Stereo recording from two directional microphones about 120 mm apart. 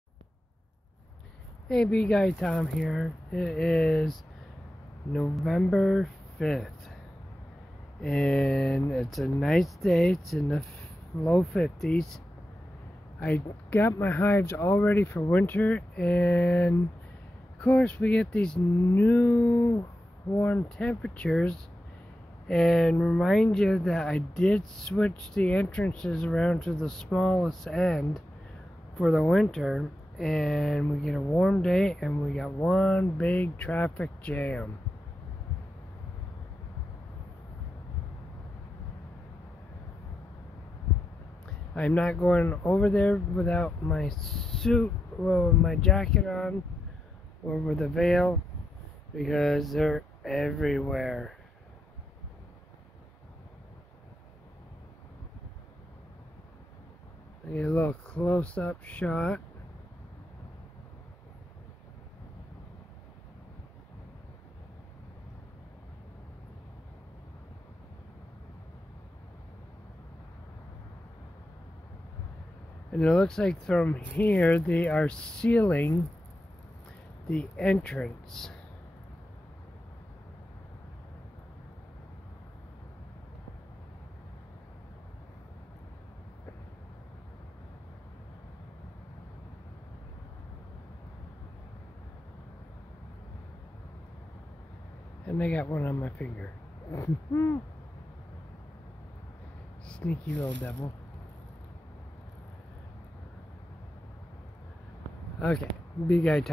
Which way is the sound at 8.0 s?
5° left (ahead or behind).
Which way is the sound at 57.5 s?
10° left (ahead or behind).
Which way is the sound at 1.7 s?
5° left (ahead or behind).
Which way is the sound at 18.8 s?
25° left (ahead or behind).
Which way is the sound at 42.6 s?
10° left (ahead or behind).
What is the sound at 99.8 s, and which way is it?
Speech, 10° left (ahead or behind).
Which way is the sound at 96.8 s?
25° left (ahead or behind).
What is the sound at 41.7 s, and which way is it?
Speech, 10° left (ahead or behind).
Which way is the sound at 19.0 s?
15° left (ahead or behind).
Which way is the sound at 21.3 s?
5° left (ahead or behind).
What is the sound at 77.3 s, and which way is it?
Speech, 10° left (ahead or behind).